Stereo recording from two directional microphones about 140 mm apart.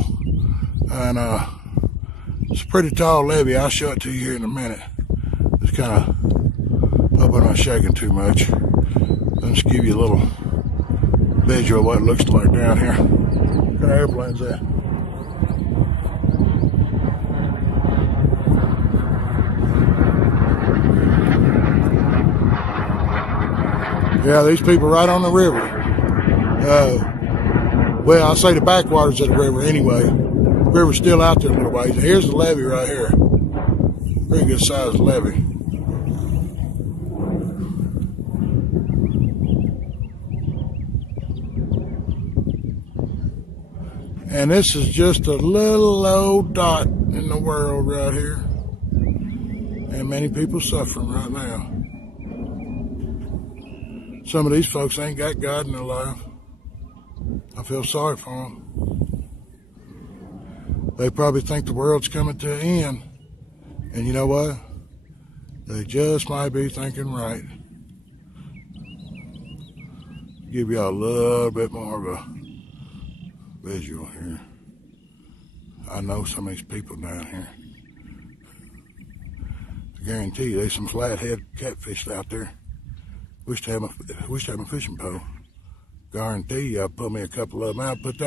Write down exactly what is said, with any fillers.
And uh, it's a pretty tall levee. I'll show it to you here in a minute. It's kind of, hope I'm not shaking too much. I'll just give you a little visual of what it looks like down here. What kind of airplane's that? Yeah, these people right on the river. Uh, well, I'll say the backwaters of the river anyway. The river's still out there a little ways. Here's the levee right here. Pretty good sized levee. And this is just a little old dot in the world right here. And many people suffering right now. Some of these folks ain't got God in their life. I feel sorry for them. They probably think the world's coming to an end. And you know what? They just might be thinking right. Give you a little bit more of a visual here. I know some of these people down here. I guarantee you there's some flathead catfish out there. Wish to have a, wish to have a fishing pole. Guarantee you I'll pull me a couple of them out, put that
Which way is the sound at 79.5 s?
10° left (ahead or behind).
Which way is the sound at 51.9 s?
45° left (ahead or behind).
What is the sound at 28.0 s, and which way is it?
Speech, 10° left (ahead or behind).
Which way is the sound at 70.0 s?
5° left (ahead or behind).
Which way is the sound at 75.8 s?
10° left (ahead or behind).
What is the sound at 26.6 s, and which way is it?
Vehicle, 10° left (ahead or behind).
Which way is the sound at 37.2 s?
35° left (ahead or behind).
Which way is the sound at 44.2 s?
10° left (ahead or behind).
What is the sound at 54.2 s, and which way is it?
Speech, 10° left (ahead or behind).